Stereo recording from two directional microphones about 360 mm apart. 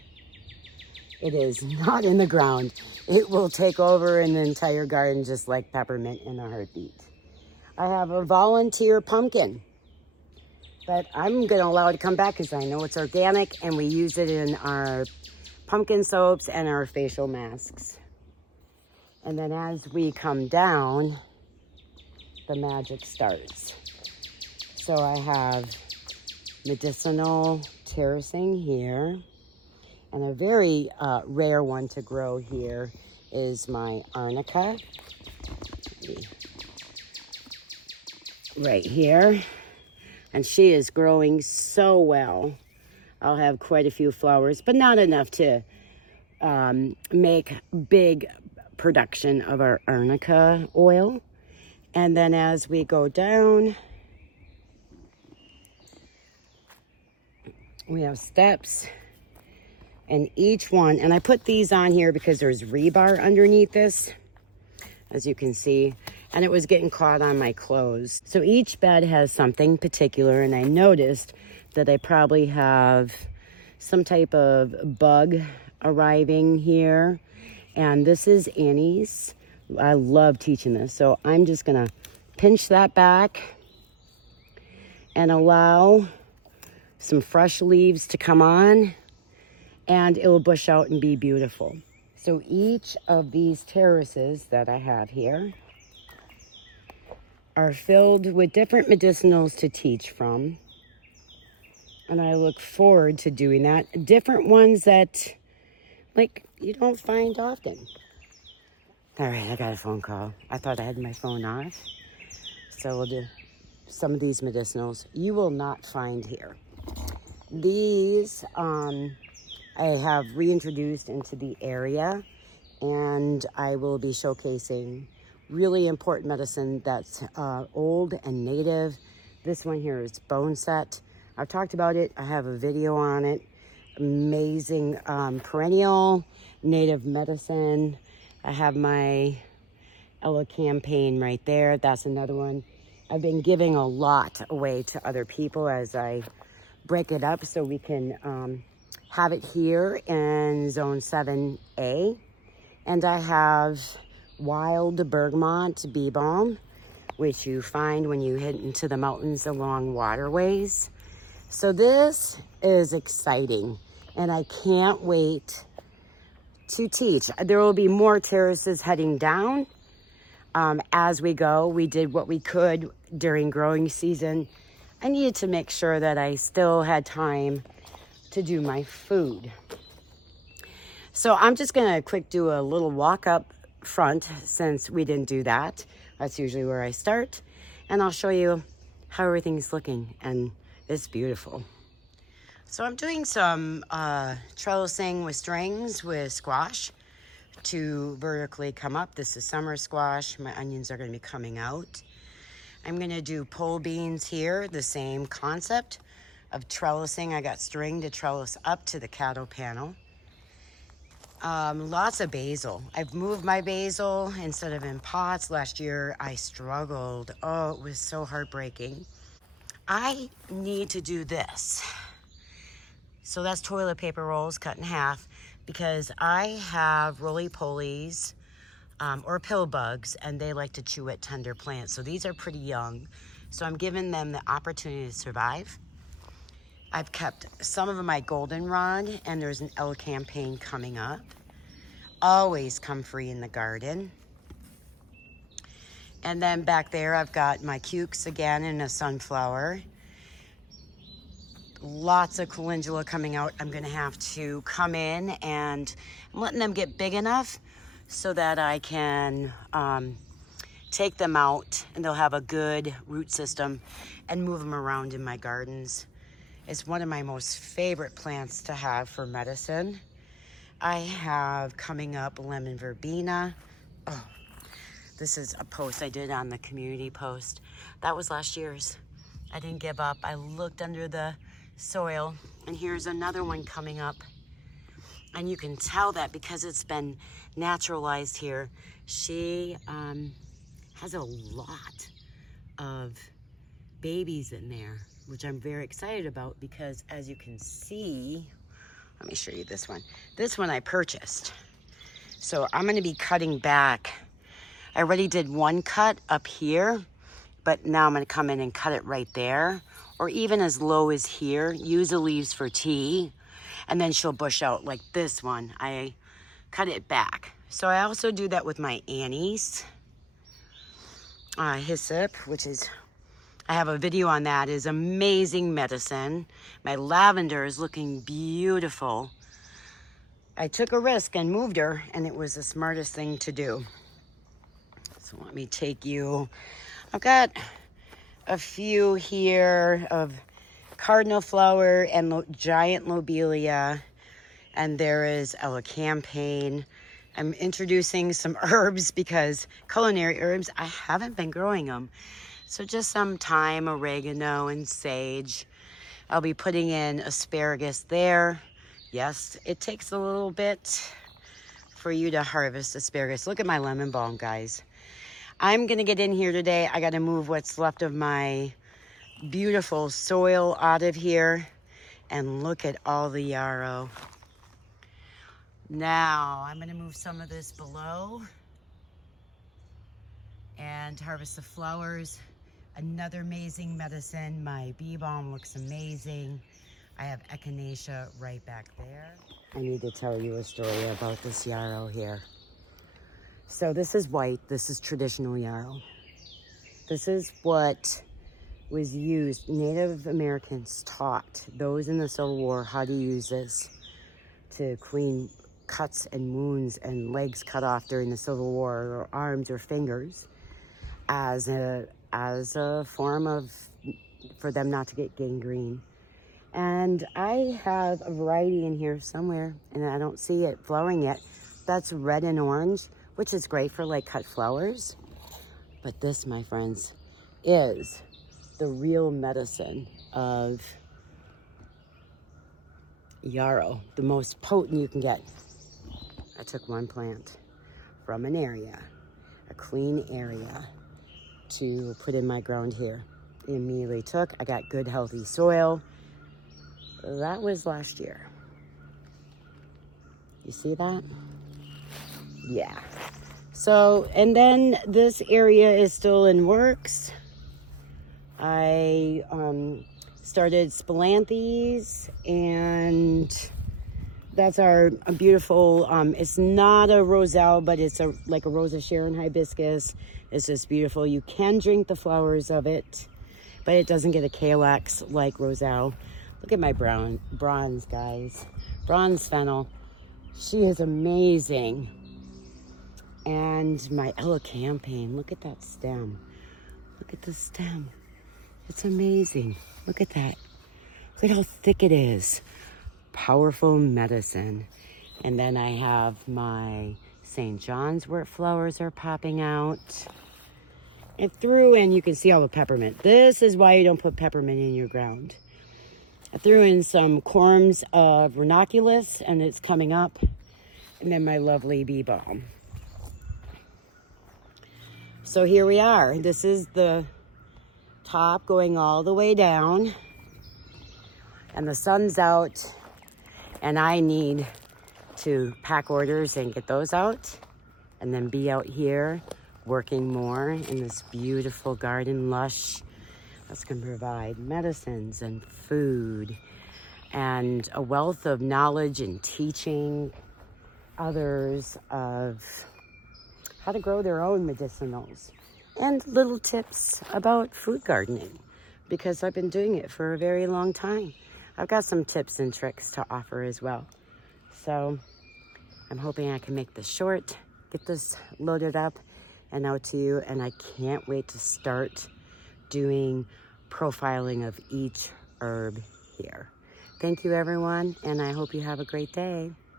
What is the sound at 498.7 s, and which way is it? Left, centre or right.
Speech, centre.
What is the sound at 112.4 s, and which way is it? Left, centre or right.
Bird, centre.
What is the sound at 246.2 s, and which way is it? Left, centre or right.
Speech, centre.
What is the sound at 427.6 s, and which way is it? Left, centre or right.
Speech, centre.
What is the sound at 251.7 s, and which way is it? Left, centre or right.
Speech, centre.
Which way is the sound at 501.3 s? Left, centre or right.
Centre.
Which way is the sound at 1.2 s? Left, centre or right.
Centre.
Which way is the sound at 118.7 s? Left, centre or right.
Centre.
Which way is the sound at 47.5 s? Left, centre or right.
Right.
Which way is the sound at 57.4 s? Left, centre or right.
Right.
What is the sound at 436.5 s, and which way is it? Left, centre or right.
Speech, centre.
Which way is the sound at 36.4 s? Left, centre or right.
Centre.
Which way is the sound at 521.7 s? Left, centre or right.
Centre.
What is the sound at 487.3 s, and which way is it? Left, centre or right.
Speech, right.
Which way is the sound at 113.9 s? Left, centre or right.
Centre.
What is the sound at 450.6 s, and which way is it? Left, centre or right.
Speech, centre.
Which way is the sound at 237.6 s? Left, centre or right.
Centre.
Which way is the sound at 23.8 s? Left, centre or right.
Centre.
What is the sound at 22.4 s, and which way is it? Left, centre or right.
Speech, centre.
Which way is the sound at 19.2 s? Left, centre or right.
Centre.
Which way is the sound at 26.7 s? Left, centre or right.
Centre.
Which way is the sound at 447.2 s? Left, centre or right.
Centre.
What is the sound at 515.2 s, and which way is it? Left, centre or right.
Speech, centre.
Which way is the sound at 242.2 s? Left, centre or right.
Centre.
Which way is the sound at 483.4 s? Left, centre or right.
Centre.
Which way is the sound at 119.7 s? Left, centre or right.
Centre.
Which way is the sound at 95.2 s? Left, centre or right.
Right.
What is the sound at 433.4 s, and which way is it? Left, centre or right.
Speech, right.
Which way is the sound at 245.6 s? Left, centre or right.
Centre.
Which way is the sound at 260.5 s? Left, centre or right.
Centre.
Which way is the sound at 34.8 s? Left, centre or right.
Centre.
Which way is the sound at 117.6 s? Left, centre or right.
Centre.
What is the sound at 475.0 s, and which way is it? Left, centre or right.
Speech, centre.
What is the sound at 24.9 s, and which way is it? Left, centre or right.
Speech, centre.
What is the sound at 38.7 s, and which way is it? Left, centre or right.
Speech, right.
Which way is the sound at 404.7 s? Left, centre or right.
Centre.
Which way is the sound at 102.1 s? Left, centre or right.
Right.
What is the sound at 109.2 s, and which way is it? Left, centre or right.
Speech, centre.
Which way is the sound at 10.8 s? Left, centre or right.
Centre.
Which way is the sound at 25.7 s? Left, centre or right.
Centre.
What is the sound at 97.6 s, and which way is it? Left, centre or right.
Speech, right.